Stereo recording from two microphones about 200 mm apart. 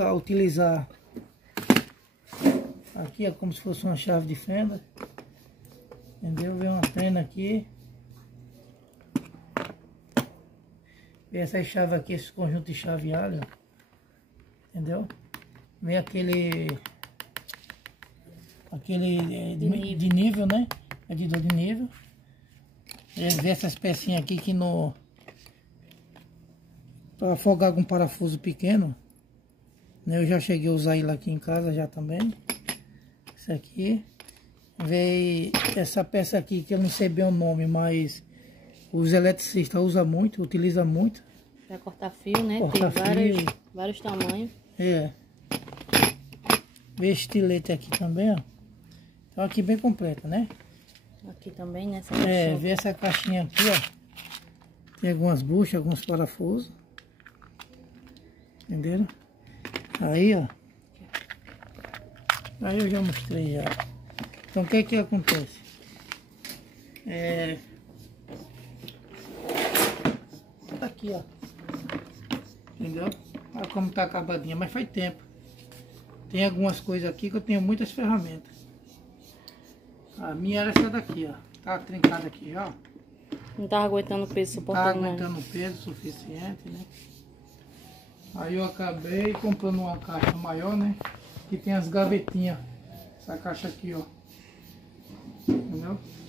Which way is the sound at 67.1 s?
60° left (ahead or behind).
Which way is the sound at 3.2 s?
60° left (ahead or behind).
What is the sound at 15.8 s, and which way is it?
Speech, 60° left (ahead or behind).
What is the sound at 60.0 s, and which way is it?
Speech, 40° left (ahead or behind).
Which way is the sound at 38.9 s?
55° left (ahead or behind).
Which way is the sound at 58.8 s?
60° left (ahead or behind).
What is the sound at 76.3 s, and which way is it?
Speech, 35° left (ahead or behind).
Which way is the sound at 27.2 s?
45° left (ahead or behind).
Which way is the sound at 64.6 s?
45° left (ahead or behind).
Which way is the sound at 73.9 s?
35° left (ahead or behind).